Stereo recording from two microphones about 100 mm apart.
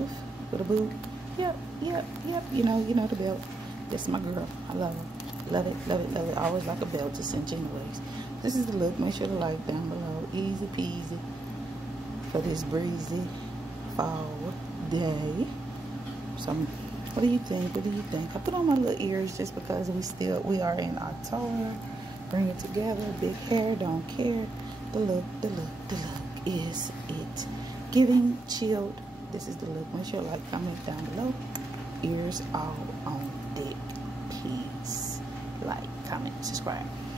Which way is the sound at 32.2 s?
45° right (ahead or behind).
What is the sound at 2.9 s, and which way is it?
A woman's voice, 45° right (ahead or behind).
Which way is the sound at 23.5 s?
50° right (ahead or behind).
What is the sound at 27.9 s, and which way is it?
A woman's voice, 45° right (ahead or behind).